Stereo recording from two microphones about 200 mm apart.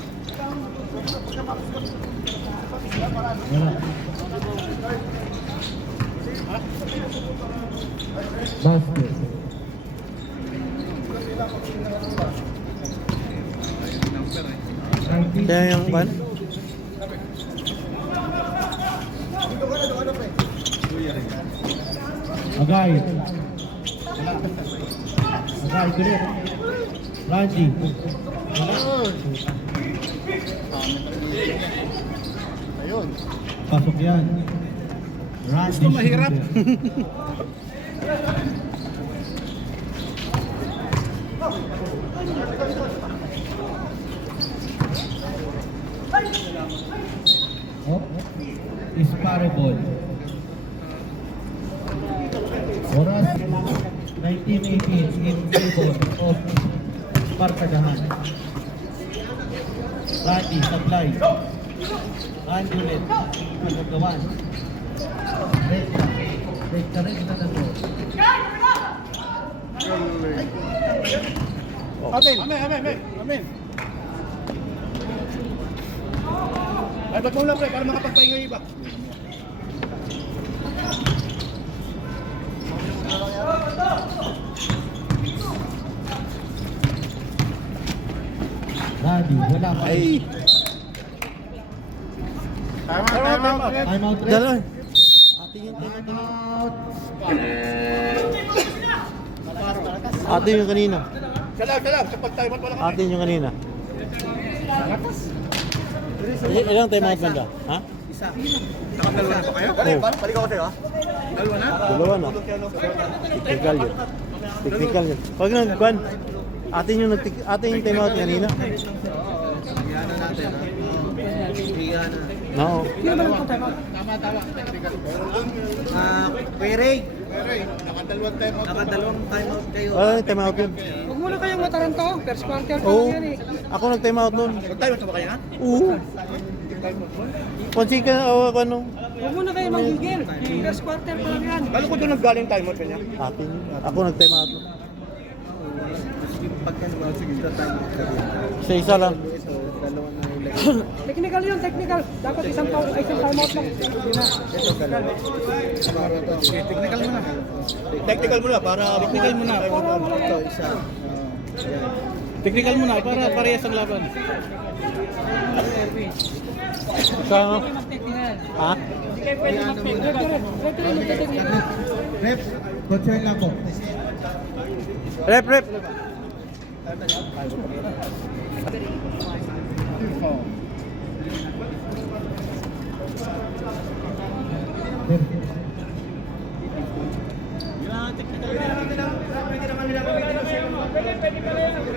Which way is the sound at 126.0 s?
60° left (ahead or behind).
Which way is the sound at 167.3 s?
25° left (ahead or behind).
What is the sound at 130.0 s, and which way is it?
Speech, 15° left (ahead or behind).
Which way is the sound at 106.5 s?
30° left (ahead or behind).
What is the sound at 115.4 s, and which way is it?
Speech, 5° left (ahead or behind).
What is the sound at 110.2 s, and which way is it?
Speech, 15° right (ahead or behind).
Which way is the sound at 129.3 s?
60° left (ahead or behind).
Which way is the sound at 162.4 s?
35° right (ahead or behind).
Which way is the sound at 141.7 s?
45° right (ahead or behind).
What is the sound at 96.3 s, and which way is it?
Mantra, 50° left (ahead or behind).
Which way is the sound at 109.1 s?
60° left (ahead or behind).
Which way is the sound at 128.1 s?
45° left (ahead or behind).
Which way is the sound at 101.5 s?
50° right (ahead or behind).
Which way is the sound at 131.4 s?
Centre (ahead or behind).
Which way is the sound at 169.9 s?
30° left (ahead or behind).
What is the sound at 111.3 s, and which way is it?
Speech, 55° left (ahead or behind).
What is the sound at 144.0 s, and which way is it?
Speech, 15° right (ahead or behind).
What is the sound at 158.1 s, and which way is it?
A man's voice, 35° right (ahead or behind).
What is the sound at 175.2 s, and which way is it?
Speech, 15° left (ahead or behind).